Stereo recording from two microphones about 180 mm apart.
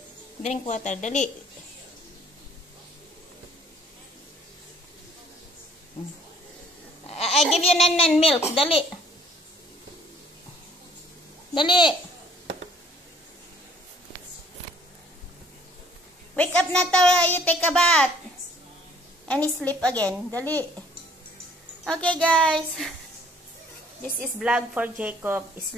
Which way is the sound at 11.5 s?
25° left (ahead or behind).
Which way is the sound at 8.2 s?
30° left (ahead or behind).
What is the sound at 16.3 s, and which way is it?
Speech, 5° left (ahead or behind).